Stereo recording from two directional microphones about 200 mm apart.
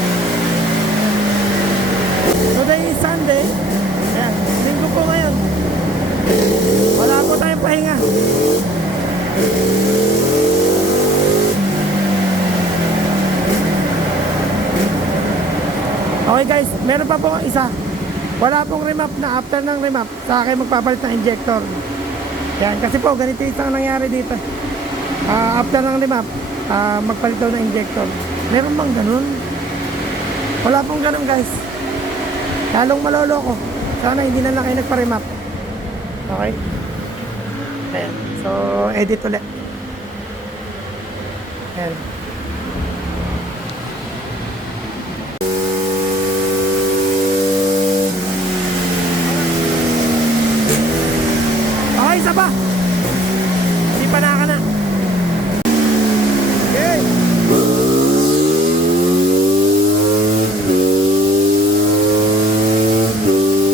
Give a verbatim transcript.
Today is Sunday. Ayan, linggo po ngayon. Wala po tayong pahinga. Okay guys, meron pa po isa. Wala pong remap na, after ng remap sa akin magpapalit ng injector. Yan, kasi po ganito isang nangyari dito. uh, After ng remap, uh, magpalit daw ng injector. Meron bang ganun? Wala pong ganun guys. Lalong maloloko. Sana hindi na lang kayo nagpa-remap. Okay. Ayan, so edit ulit. Ayan. Isa pa. Hindi pa na ka na. Okay.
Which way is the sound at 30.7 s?
15° right (ahead or behind).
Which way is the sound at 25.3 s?
15° right (ahead or behind).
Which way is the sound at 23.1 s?
15° right (ahead or behind).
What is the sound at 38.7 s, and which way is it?
Speech, 10° right (ahead or behind).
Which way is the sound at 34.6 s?
15° right (ahead or behind).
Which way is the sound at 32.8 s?
20° right (ahead or behind).